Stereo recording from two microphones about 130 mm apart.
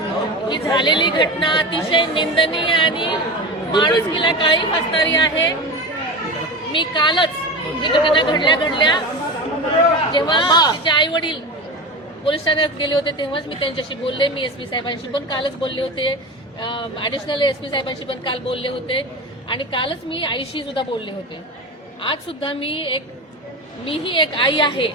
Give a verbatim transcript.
ही झालेली घटना अतिशय निंदनीय आणि माणुसकीला काळी फासणारी आहे। मी कालच ही घटना घडल्या घडल्या जेव्हा तिचे आई वडील पोलीस ठाण्यात गेले होते तेव्हाच मी त्यांच्याशी बोलले। मी एसपी साहेबांशी पण कालच बोलले होते, ऍडिशनल एसपी साहेबांशी पण काल बोलले होते आणि कालच मी आईशी सुद्धा बोलले होते। आज सुद्धा मी एक मीही एक आई आहे।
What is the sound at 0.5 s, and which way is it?
A woman's voice, 35° left (ahead or behind).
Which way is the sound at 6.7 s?
35° left (ahead or behind).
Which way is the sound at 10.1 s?
35° left (ahead or behind).